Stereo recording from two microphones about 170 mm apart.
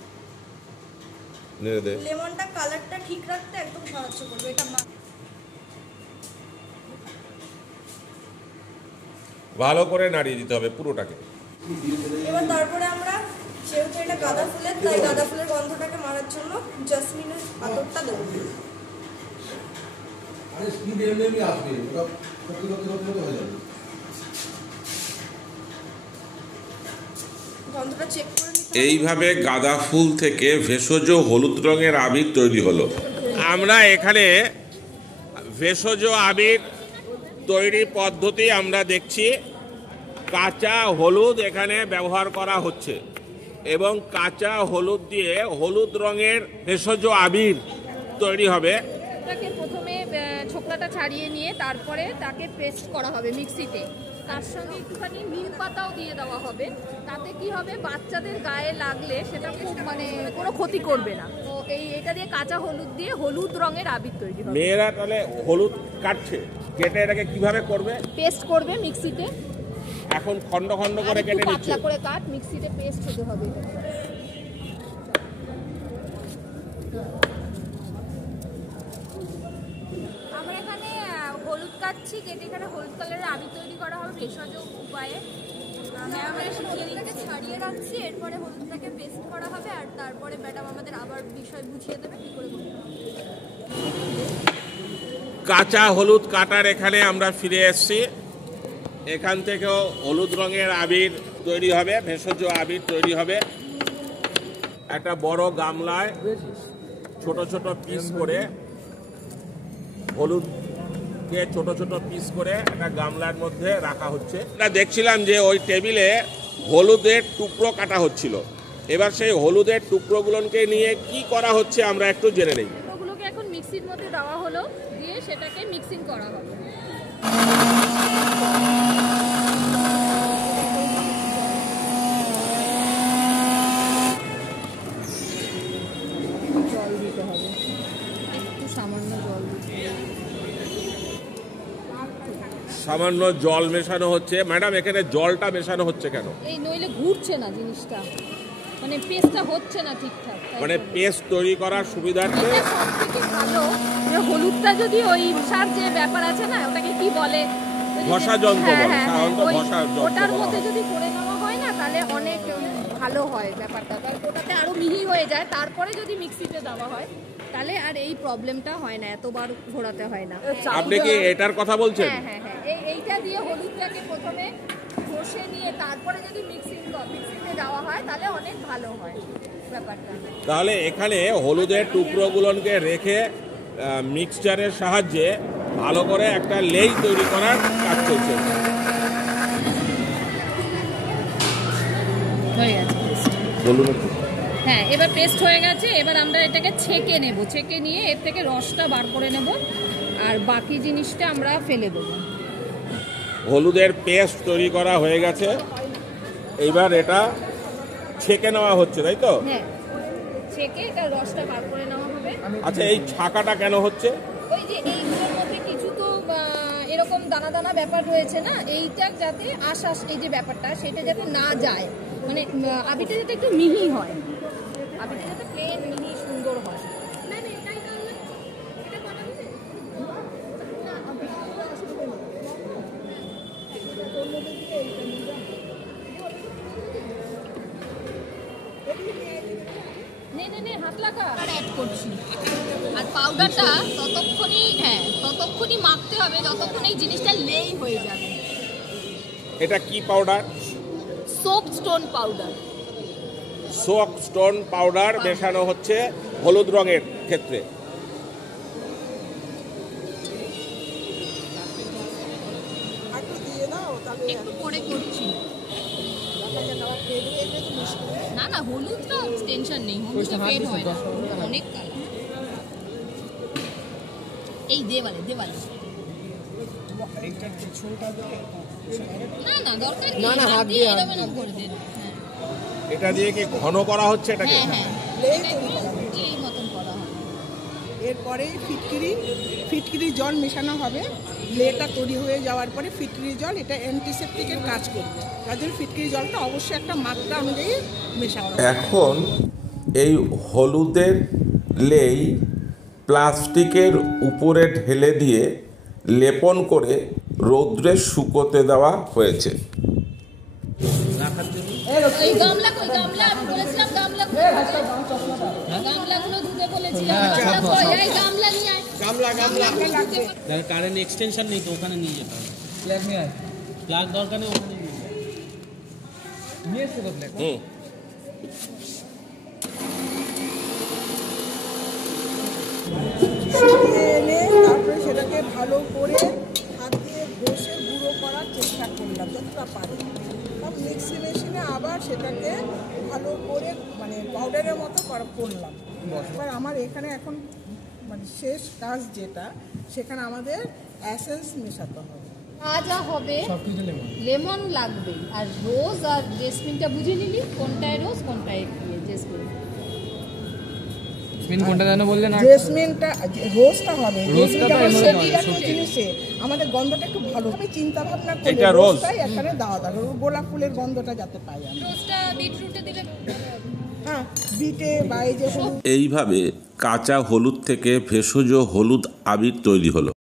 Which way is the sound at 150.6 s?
Centre (ahead or behind).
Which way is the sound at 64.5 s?
10° right (ahead or behind).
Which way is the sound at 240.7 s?
30° right (ahead or behind).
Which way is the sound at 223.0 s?
10° right (ahead or behind).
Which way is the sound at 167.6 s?
45° right (ahead or behind).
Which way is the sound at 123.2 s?
5° right (ahead or behind).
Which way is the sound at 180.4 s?
Centre (ahead or behind).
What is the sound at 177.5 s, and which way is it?
A woman's voice, 10° right (ahead or behind).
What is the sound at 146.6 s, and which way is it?
Speech, 40° right (ahead or behind).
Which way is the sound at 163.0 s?
15° right (ahead or behind).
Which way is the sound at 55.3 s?
5° left (ahead or behind).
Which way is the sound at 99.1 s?
Centre (ahead or behind).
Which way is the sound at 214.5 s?
50° right (ahead or behind).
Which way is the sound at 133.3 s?
10° right (ahead or behind).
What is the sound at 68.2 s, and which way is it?
Speech, 15° left (ahead or behind).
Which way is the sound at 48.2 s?
5° right (ahead or behind).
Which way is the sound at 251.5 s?
5° right (ahead or behind).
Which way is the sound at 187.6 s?
10° left (ahead or behind).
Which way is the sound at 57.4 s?
5° left (ahead or behind).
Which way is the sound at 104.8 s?
10° right (ahead or behind).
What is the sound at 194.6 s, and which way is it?
A woman's voice, 55° right (ahead or behind).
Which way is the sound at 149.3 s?
30° right (ahead or behind).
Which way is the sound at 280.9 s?
40° right (ahead or behind).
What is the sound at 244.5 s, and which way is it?
Speech, 10° right (ahead or behind).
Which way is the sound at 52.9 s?
40° right (ahead or behind).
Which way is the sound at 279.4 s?
50° right (ahead or behind).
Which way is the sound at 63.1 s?
10° left (ahead or behind).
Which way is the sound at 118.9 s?
10° right (ahead or behind).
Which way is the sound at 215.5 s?
45° right (ahead or behind).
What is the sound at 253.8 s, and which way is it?
A man's voice, 5° right (ahead or behind).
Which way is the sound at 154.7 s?
10° right (ahead or behind).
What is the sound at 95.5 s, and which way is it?
Speech, 5° right (ahead or behind).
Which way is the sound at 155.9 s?
Centre (ahead or behind).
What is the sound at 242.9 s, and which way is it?
A man's voice, centre (ahead or behind).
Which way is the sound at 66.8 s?
Centre (ahead or behind).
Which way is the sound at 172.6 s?
15° right (ahead or behind).